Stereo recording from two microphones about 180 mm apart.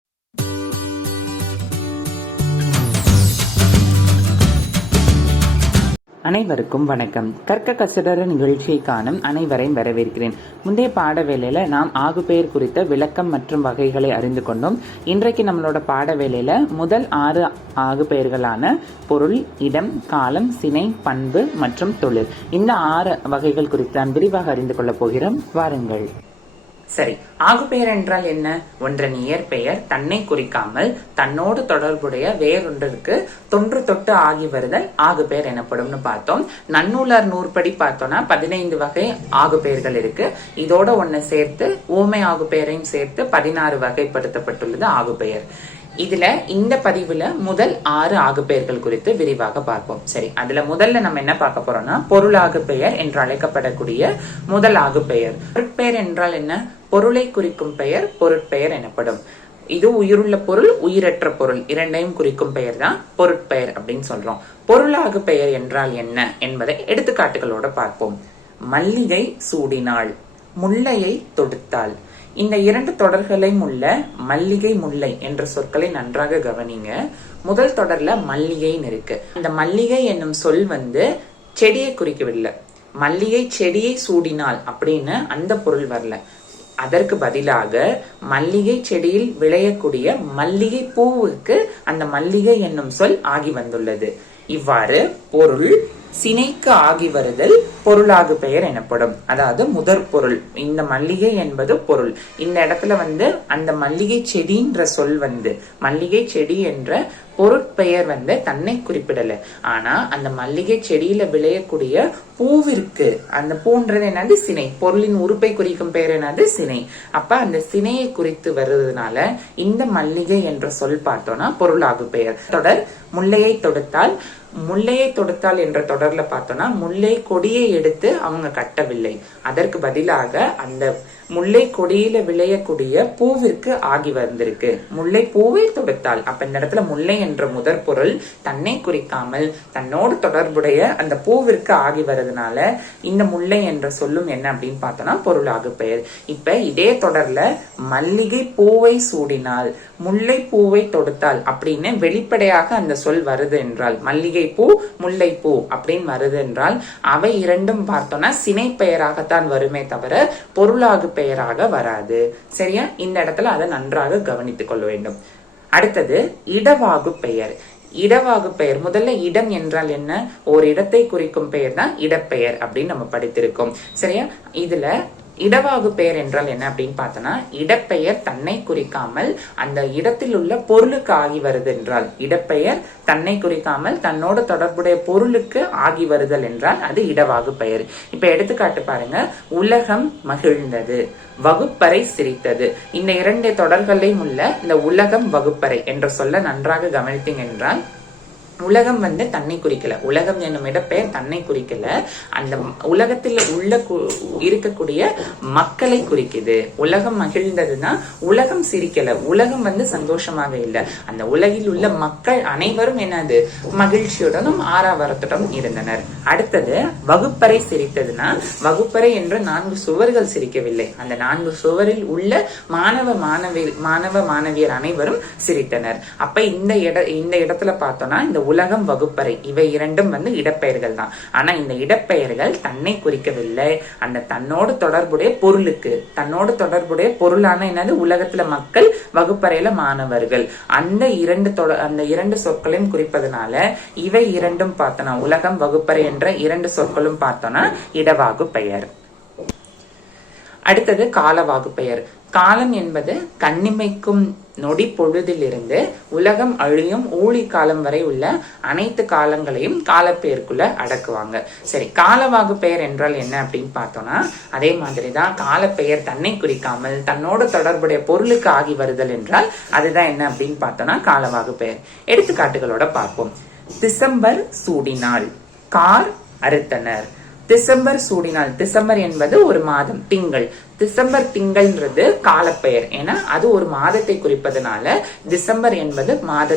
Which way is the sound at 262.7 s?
5° right (ahead or behind).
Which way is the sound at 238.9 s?
10° right (ahead or behind).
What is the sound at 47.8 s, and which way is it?
Speech, 5° right (ahead or behind).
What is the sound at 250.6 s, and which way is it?
Speech, 10° right (ahead or behind).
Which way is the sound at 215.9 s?
10° right (ahead or behind).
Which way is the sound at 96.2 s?
30° right (ahead or behind).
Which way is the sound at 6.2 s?
15° left (ahead or behind).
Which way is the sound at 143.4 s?
10° right (ahead or behind).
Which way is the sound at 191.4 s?
10° right (ahead or behind).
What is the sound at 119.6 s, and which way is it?
Speech, 15° right (ahead or behind).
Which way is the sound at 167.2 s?
10° right (ahead or behind).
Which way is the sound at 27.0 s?
10° right (ahead or behind).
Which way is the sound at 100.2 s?
10° right (ahead or behind).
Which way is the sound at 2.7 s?
Centre (ahead or behind).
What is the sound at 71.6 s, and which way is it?
A woman's voice, 10° right (ahead or behind).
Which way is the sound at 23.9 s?
5° left (ahead or behind).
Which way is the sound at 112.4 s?
25° right (ahead or behind).